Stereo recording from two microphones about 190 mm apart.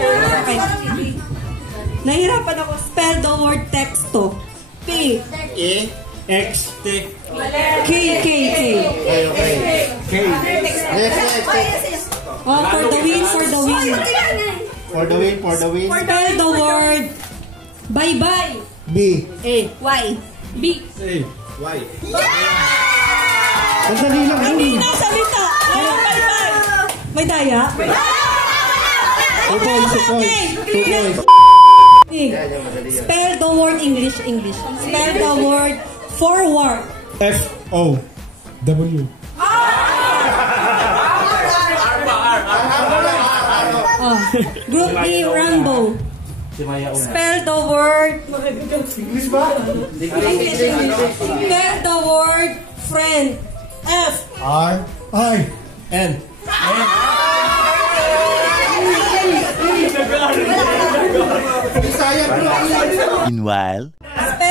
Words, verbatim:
Okay. Nahirapan ako. Spell the word texto. P. E. X. T. K. K. K. Okay, okay. K. Next, next. Oh, for the win, for the win. For the win, for the win. Spell the word bye-bye. B. A. Y. B. A. Y. Yeah! Ang dali lang. Hindi na salita. Bye-bye. May daya? Two points, two points. Two points. Spell the word English, English. Spell the word forward. F O W. Oh. Group B, Rambo. Spell the word English ba? English. Spell the word friend. F R I N. Meanwhile.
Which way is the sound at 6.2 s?
40° right (ahead or behind).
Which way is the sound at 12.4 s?
40° right (ahead or behind).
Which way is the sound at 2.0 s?
35° right (ahead or behind).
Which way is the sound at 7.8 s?
45° right (ahead or behind).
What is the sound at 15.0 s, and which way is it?
A woman's voice, 40° right (ahead or behind).